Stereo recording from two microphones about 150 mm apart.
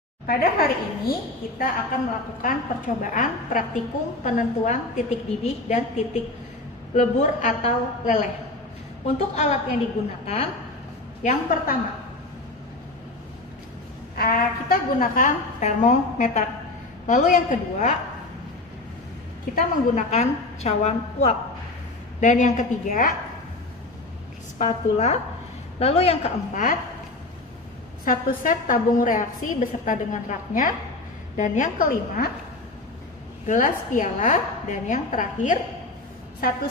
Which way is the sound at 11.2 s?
55° left (ahead or behind).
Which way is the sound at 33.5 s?
60° left (ahead or behind).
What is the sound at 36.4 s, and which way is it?
A woman's voice, 85° left.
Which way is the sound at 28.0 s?
70° left (ahead or behind).